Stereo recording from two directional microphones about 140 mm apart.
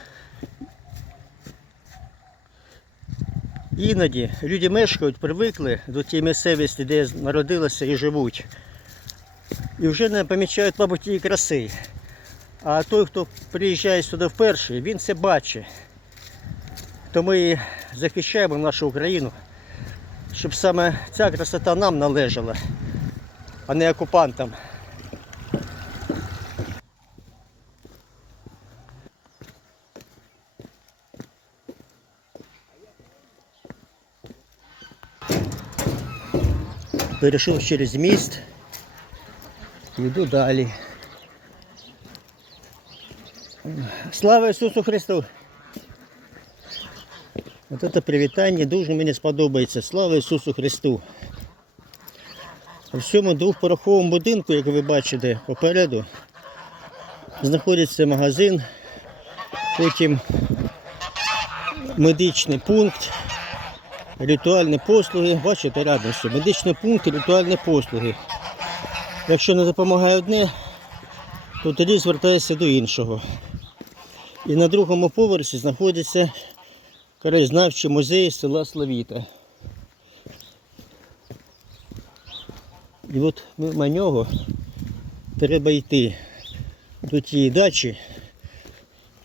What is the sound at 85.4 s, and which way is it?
Speech, 65° right (ahead or behind).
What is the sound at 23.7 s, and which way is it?
Speech, 5° right (ahead or behind).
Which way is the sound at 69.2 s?
50° right (ahead or behind).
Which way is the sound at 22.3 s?
10° right (ahead or behind).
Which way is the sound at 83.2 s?
50° right (ahead or behind).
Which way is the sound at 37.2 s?
85° right.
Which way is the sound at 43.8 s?
90° right.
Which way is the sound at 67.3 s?
50° right (ahead or behind).